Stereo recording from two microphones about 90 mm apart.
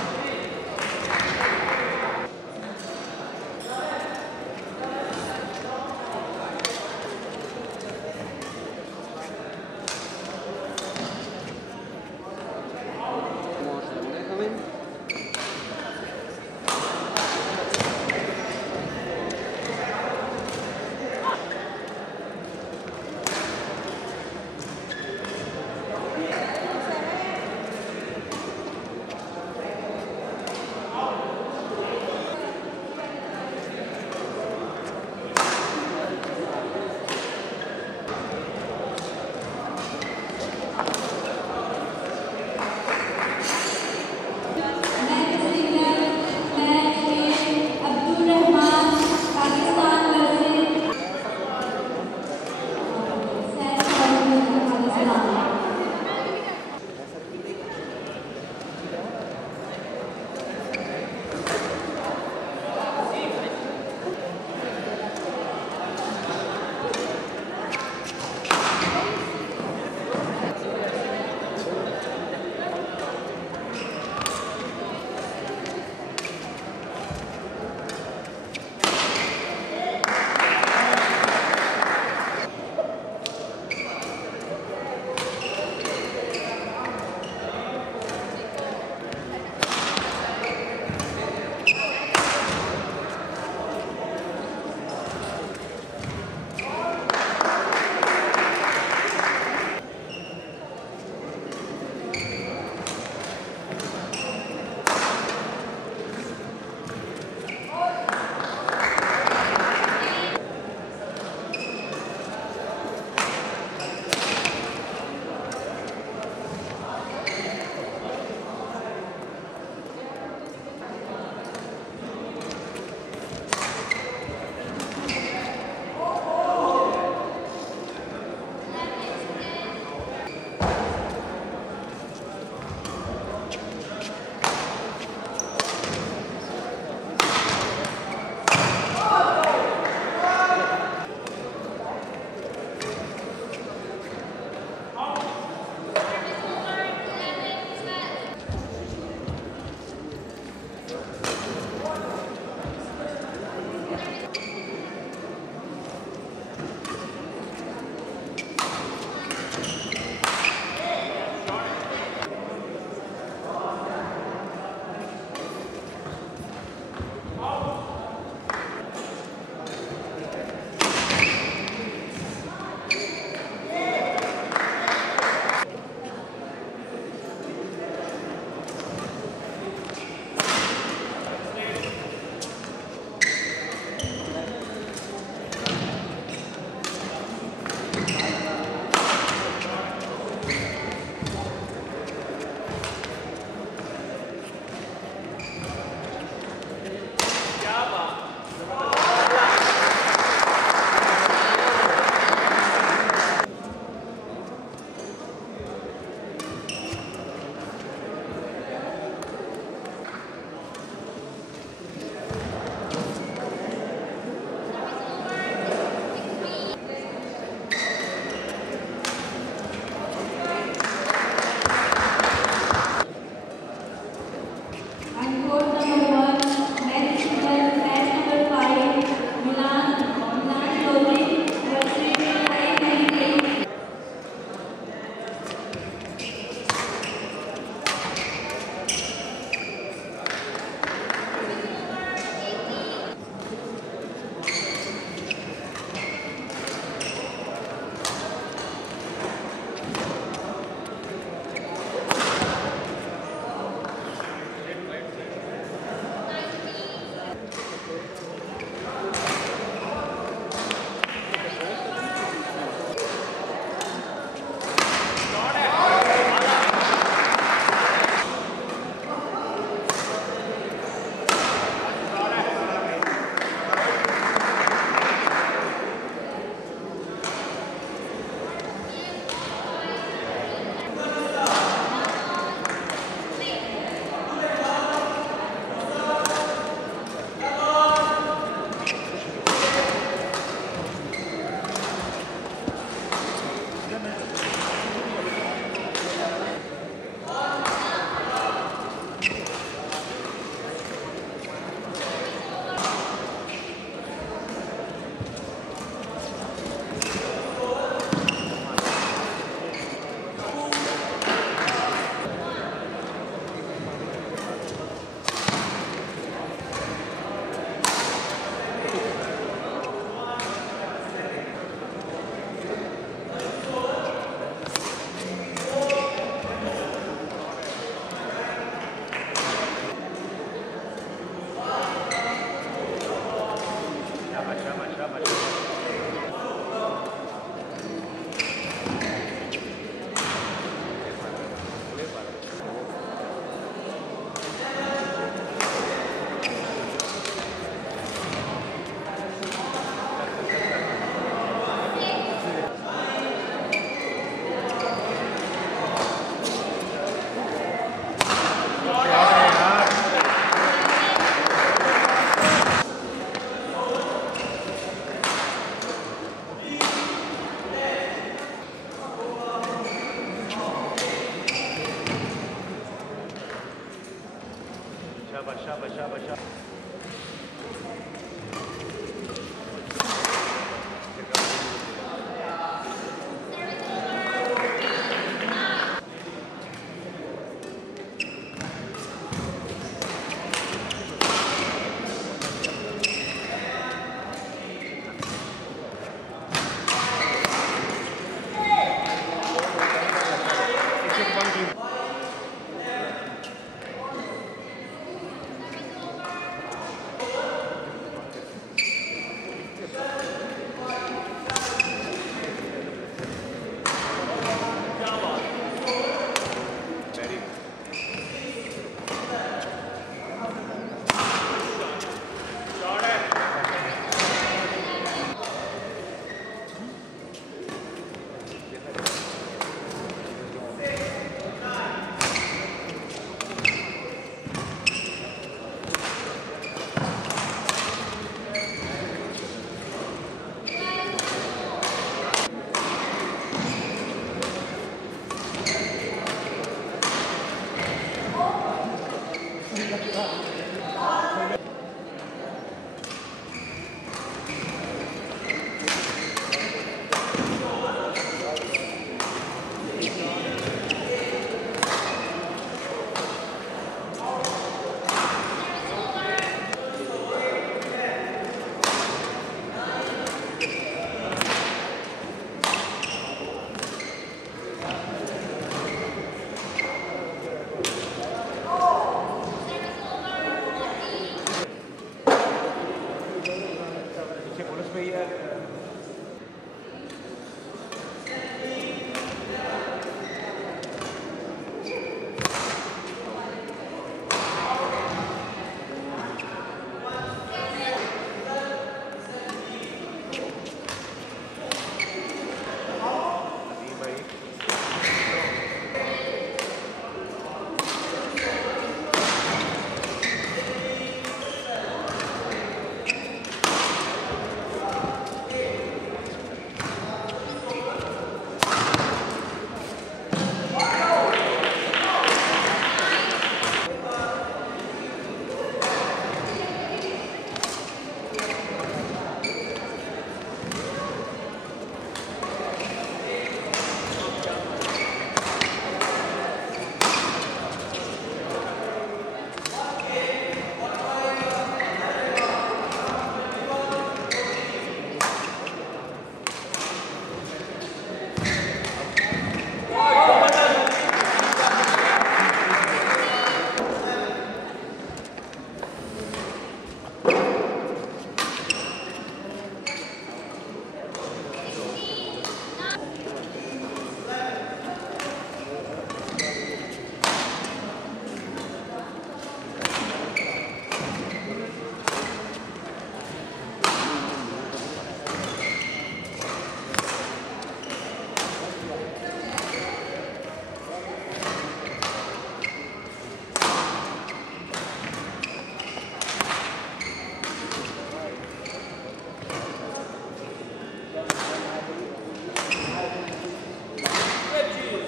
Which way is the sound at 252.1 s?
20° right (ahead or behind).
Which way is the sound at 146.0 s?
55° right (ahead or behind).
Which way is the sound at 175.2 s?
60° left (ahead or behind).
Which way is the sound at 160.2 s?
10° right (ahead or behind).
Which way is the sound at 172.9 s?
15° right (ahead or behind).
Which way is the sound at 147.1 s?
10° left (ahead or behind).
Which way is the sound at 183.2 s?
Centre (ahead or behind).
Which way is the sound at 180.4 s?
20° right (ahead or behind).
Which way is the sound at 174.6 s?
55° left (ahead or behind).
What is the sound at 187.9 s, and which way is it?
Basketball bounce, 5° right (ahead or behind).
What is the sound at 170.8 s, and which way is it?
Thump, 10° right (ahead or behind).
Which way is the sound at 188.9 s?
5° right (ahead or behind).